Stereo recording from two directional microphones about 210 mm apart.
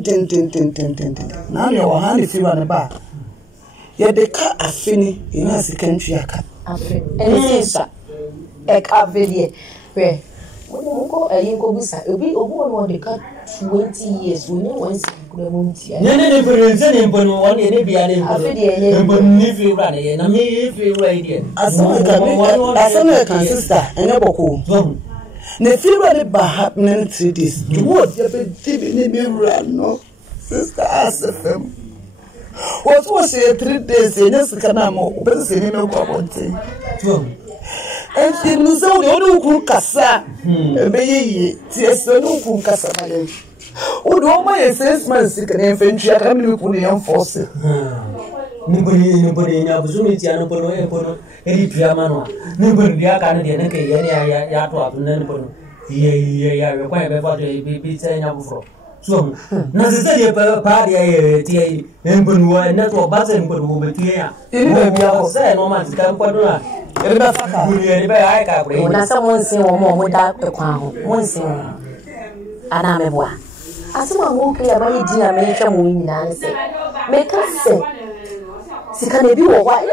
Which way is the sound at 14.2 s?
10° left (ahead or behind).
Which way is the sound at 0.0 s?
Centre (ahead or behind).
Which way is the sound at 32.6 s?
10° right (ahead or behind).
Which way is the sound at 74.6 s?
15° left (ahead or behind).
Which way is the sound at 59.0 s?
15° left (ahead or behind).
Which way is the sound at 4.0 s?
10° right (ahead or behind).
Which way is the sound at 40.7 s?
5° right (ahead or behind).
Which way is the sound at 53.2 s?
35° left (ahead or behind).